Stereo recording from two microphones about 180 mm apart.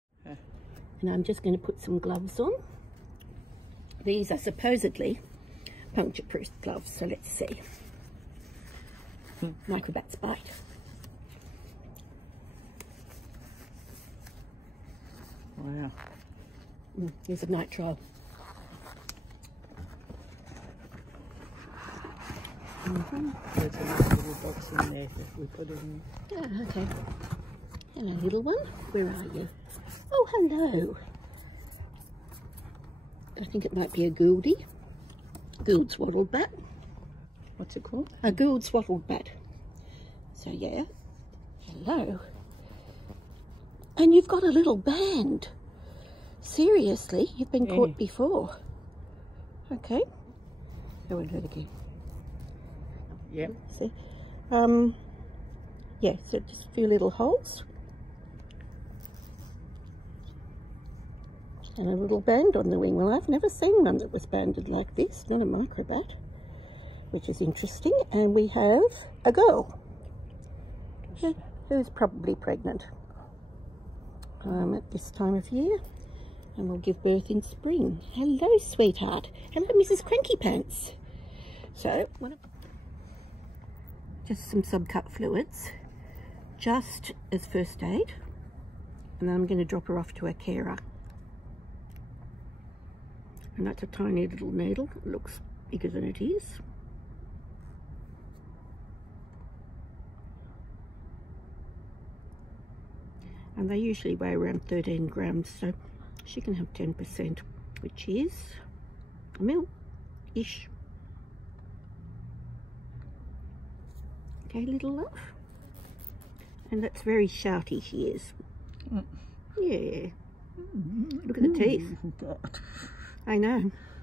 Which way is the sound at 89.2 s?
Centre (ahead or behind).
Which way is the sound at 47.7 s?
30° left (ahead or behind).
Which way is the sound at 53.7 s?
30° right (ahead or behind).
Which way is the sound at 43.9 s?
30° right (ahead or behind).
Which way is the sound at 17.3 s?
35° right (ahead or behind).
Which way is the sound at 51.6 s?
25° right (ahead or behind).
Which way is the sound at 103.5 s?
Centre (ahead or behind).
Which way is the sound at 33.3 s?
30° right (ahead or behind).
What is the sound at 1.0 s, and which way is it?
Speech, 40° right (ahead or behind).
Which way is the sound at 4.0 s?
40° right (ahead or behind).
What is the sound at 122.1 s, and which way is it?
Speech, 10° right (ahead or behind).